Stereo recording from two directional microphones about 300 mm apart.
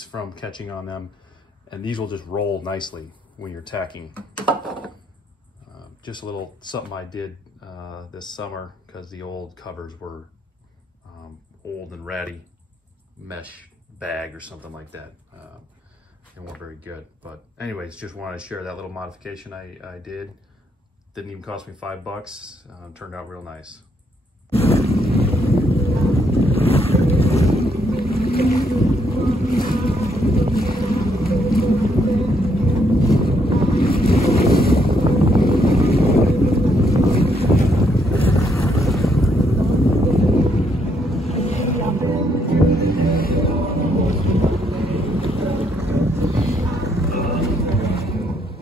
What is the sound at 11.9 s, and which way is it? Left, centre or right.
Speech, centre.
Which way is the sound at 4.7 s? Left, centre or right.
Centre.